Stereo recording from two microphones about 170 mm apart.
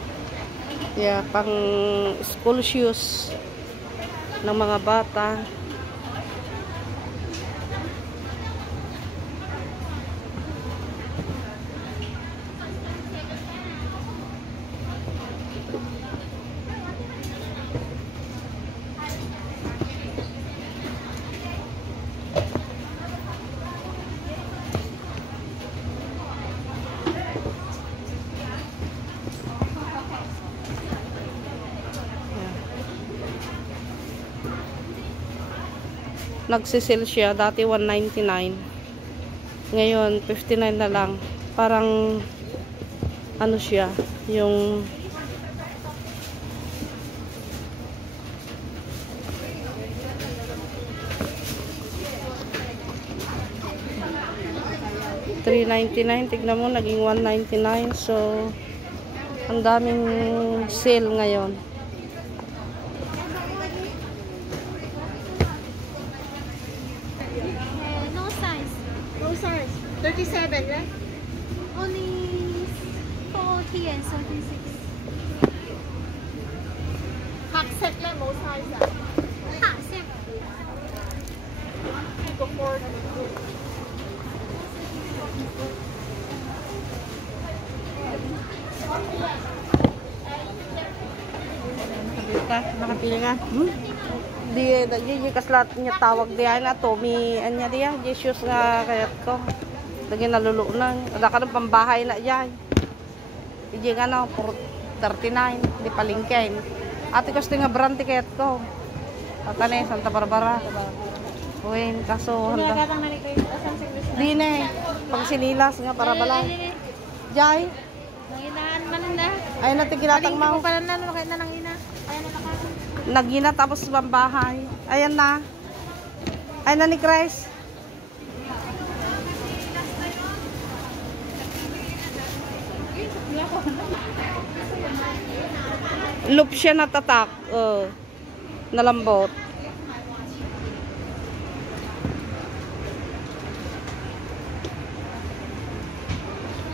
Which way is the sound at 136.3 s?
10° right (ahead or behind).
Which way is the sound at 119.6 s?
25° right (ahead or behind).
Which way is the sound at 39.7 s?
5° right (ahead or behind).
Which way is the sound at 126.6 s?
15° right (ahead or behind).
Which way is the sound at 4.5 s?
15° left (ahead or behind).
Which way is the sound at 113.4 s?
65° left (ahead or behind).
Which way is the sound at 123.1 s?
10° right (ahead or behind).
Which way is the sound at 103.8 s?
10° right (ahead or behind).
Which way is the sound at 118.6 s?
50° left (ahead or behind).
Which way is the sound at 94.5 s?
30° right (ahead or behind).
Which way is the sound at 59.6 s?
5° left (ahead or behind).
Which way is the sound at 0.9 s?
20° left (ahead or behind).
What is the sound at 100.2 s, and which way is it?
A woman's voice, 5° right (ahead or behind).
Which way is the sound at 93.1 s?
20° left (ahead or behind).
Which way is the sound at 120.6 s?
10° left (ahead or behind).